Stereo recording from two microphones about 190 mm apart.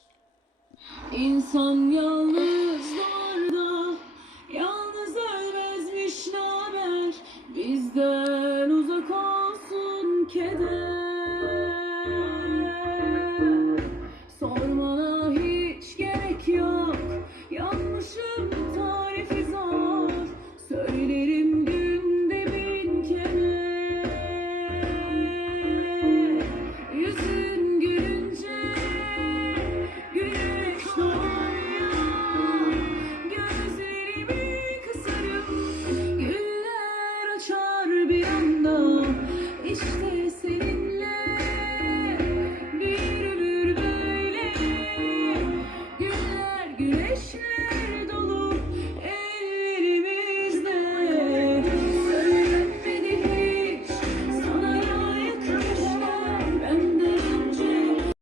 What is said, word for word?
İnsan yalnızlarda yalnız ölmezmiş naber, bizden uzak olsun keder. Sormana hiç gerek yok, yanlışım tarifi zor, söylerim günde bin kere. Yüzün gülünce güneş doğar ya, gözlerimi kısarım, güller açar bir anda. İşte seninle bir ömür böyle, güller güneşler dolu ellerimizde. Söylenmedi hiç sana layık düşler benden önce.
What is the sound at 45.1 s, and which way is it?
Music, 30° right (ahead or behind).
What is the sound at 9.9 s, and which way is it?
Music, 30° right (ahead or behind).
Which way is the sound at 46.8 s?
45° right (ahead or behind).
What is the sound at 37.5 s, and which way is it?
Music, 45° right (ahead or behind).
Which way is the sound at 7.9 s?
30° right (ahead or behind).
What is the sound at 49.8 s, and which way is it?
Music, 35° right (ahead or behind).